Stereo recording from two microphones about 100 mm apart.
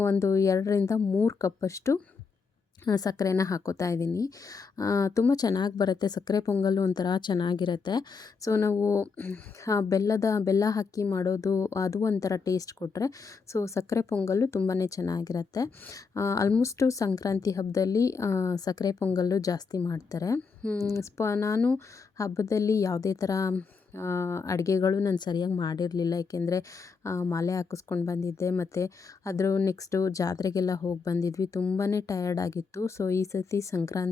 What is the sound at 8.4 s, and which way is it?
Speech, 30° left (ahead or behind).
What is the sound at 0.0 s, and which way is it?
A woman's voice, 30° left (ahead or behind).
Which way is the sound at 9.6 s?
35° left (ahead or behind).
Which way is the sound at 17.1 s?
35° left (ahead or behind).